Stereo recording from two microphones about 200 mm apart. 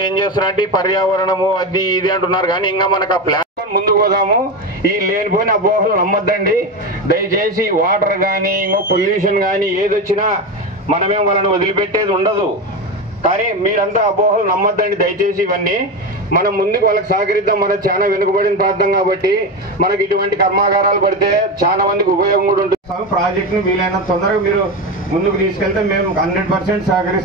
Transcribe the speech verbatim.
ఏం చేస్తారంటే పర్యావరణము అది ఇది అంటున్నారు కానీ ఇంకా మనకు ఆ ప్లాన్ ముందుకు పోదాము. ఈ లేనిపోయిన అపోహలు నమ్మొద్దండి దయచేసి. వాటర్ కానీ ఇంకో పొల్యూషన్ కానీ ఏదొచ్చినా మనమేం వాళ్ళని వదిలిపెట్టేది ఉండదు. కానీ మీరంతా అపోహలు నమ్మొద్దండి దయచేసి. ఇవన్నీ మనం ముందుకు వాళ్ళకి సహకరిద్దాం. మన చాలా వెనుకబడిన ప్రాంతం కాబట్టి మనకి ఇటువంటి కర్మాగారాలు పడితే చాలా మందికి ఉపయోగం కూడా ఉంటుంది. ప్రాజెక్ట్ ను వీలైనంత తొందరగా మీరు ముందుకు తీసుకెళ్తే మేము హండ్రెడ్ పర్సెంట్ సహకరిస్తాం.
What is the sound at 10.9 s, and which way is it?
A man's voice, 35° right (ahead or behind).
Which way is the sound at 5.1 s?
45° right (ahead or behind).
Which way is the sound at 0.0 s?
20° left (ahead or behind).